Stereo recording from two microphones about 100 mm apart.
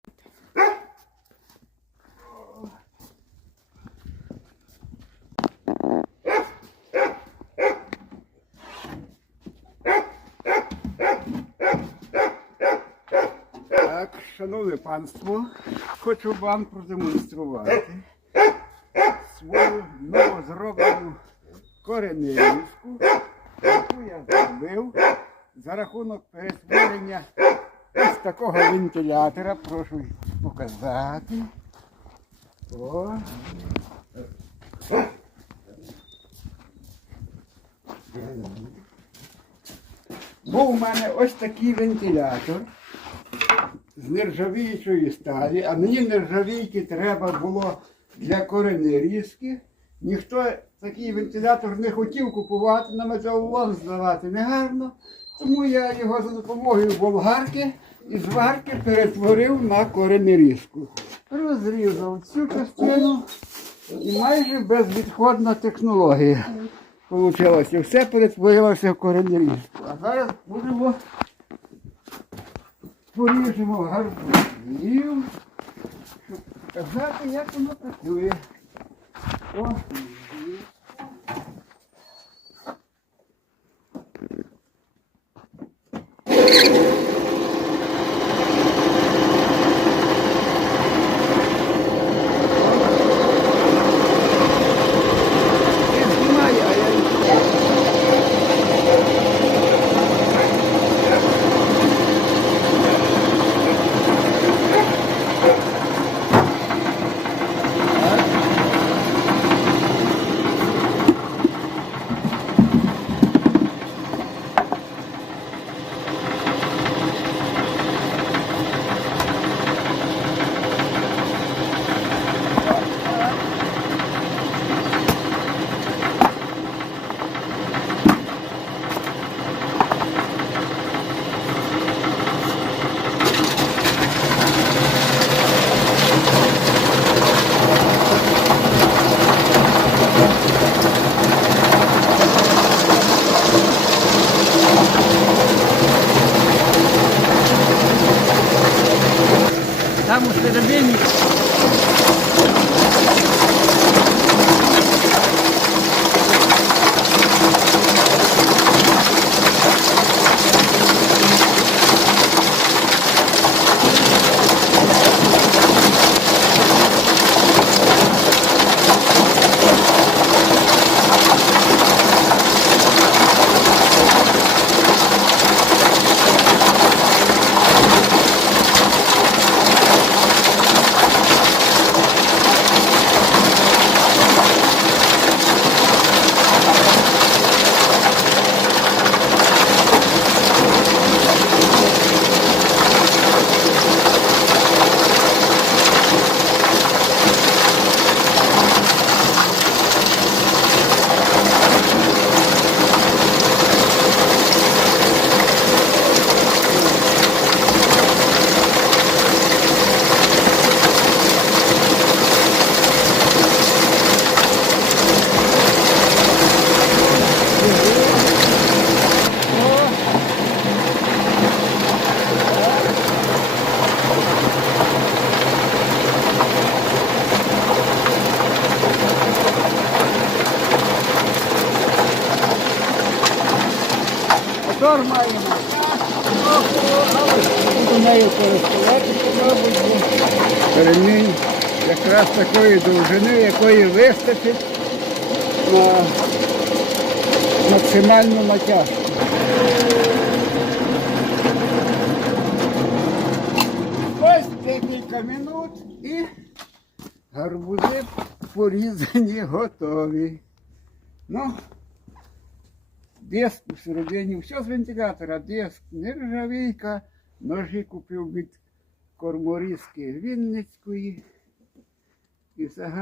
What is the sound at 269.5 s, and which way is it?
Speech, 25° left (ahead or behind).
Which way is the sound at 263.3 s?
30° left (ahead or behind).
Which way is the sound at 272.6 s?
30° left (ahead or behind).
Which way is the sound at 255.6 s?
25° left (ahead or behind).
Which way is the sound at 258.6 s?
40° left (ahead or behind).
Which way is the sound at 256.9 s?
40° left (ahead or behind).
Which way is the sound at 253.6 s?
10° right (ahead or behind).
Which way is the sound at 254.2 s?
60° left (ahead or behind).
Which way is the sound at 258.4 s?
25° left (ahead or behind).